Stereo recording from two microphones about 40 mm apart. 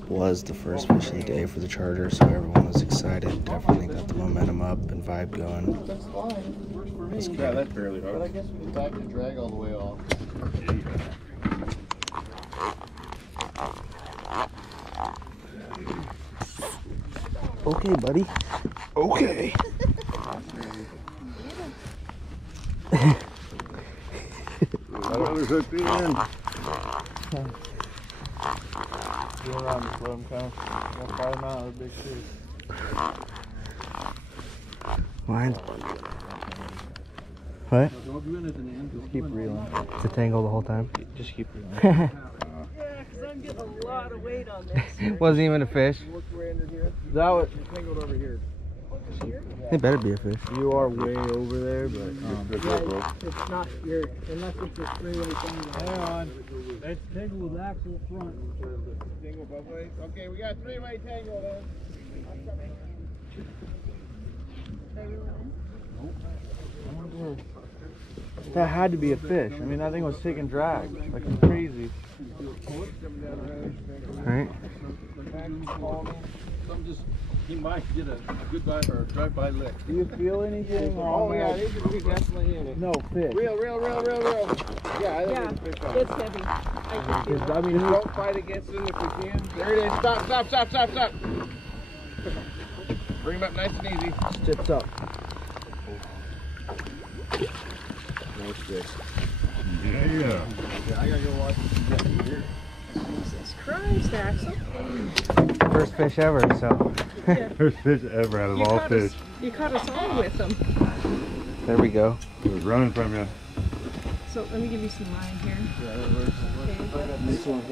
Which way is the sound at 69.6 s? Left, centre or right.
Left.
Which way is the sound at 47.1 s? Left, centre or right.
Left.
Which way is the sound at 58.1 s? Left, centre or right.
Centre.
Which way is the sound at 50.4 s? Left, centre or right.
Left.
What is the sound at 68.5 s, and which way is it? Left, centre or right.
Speech, left.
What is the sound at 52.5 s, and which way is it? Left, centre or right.
Speech, left.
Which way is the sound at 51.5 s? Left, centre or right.
Centre.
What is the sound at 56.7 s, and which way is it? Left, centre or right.
Speech, left.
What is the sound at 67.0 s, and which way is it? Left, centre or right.
Speech, left.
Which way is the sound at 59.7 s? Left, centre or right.
Left.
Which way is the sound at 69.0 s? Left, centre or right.
Left.